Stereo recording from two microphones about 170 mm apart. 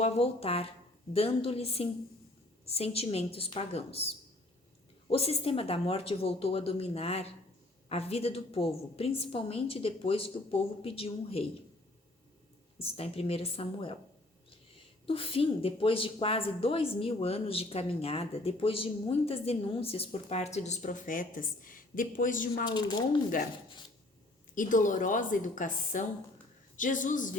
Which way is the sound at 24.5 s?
50° left (ahead or behind).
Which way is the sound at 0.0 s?
35° left (ahead or behind).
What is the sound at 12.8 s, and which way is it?
A woman's voice, 35° left (ahead or behind).